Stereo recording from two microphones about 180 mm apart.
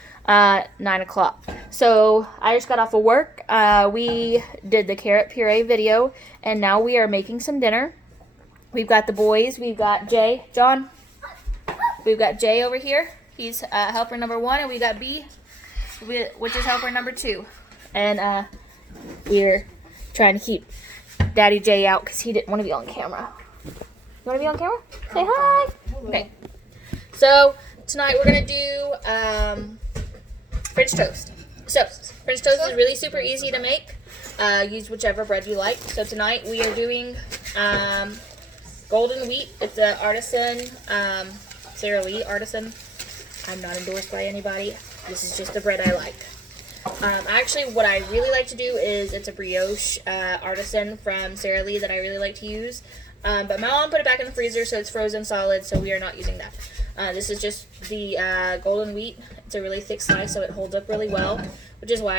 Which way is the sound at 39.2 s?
20° left (ahead or behind).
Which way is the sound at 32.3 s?
20° left (ahead or behind).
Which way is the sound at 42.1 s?
20° left (ahead or behind).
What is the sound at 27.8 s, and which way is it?
Speech, 20° left (ahead or behind).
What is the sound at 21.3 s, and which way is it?
A woman's voice, 10° left (ahead or behind).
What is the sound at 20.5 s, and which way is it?
Speech, 15° left (ahead or behind).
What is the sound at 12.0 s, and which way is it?
A woman's voice, 15° left (ahead or behind).